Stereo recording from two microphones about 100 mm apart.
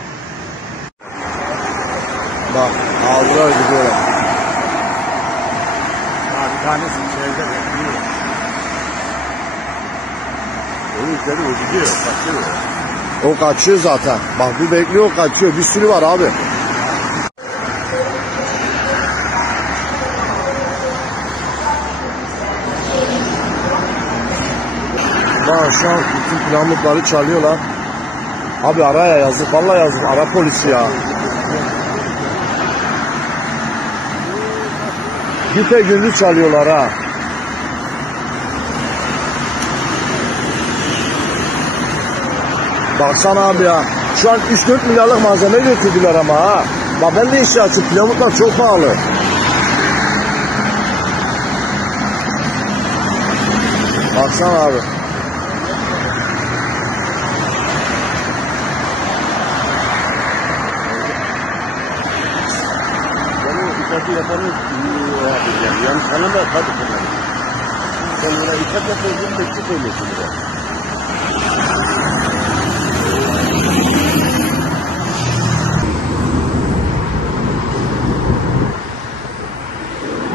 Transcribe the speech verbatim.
Bak aldılar gidiyorlar. Ha, bir tanesi içeride bekliyor. Onun içeri o gidiyor, kaçıyor. O kaçıyor zaten. Bak bu bekliyor, kaçıyor. Bir sürü var abi. Bak şu an bütün planlıkları çalıyorlar. Abi araya yazık, vallahi yazık. Ara polisi ya. Güpe gündüz çalıyorlar ha. Baksana abi ya. Şu an üç dört milyarlık malzeme götürdüler ama ha. Bak ben de işi açıp pilavutlar çok pahalı. Baksana abi. İkatı yapanı yani yanlış anlama tabii kullanıyor. Sen buna ikat yapıyorsun da çık öylesin burada.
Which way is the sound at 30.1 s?
25° right (ahead or behind).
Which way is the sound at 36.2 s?
25° right (ahead or behind).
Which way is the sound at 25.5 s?
25° right (ahead or behind).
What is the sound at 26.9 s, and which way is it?
Speech, 20° right (ahead or behind).